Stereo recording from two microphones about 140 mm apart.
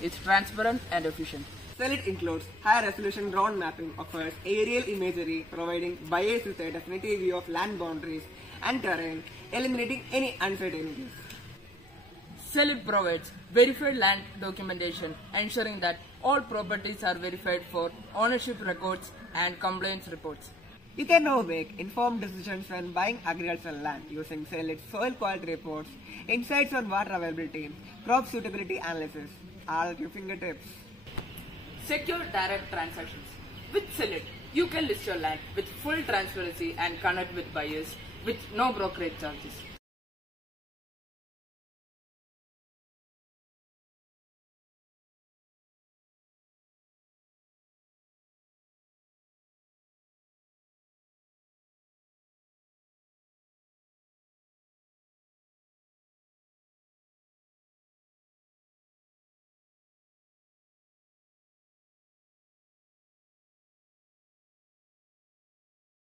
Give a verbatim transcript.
It's transparent and efficient. Stellit includes high-resolution ground mapping, offers aerial imagery, providing buyers with a definitive view of land boundaries and terrain, eliminating any uncertainties. Stellit provides verified land documentation, ensuring that all properties are verified for ownership records and compliance reports. You can now make informed decisions when buying agricultural land using Stellit's soil quality reports, insights on water availability, crop suitability analysis, all at your fingertips. Secure direct transactions. With Stellit, you can list your land with full transparency and connect with buyers with no brokerage charges.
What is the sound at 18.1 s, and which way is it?
A man's voice, 20° left (ahead or behind).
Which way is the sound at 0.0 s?
5° left (ahead or behind).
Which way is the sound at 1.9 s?
10° right (ahead or behind).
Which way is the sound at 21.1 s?
10° left (ahead or behind).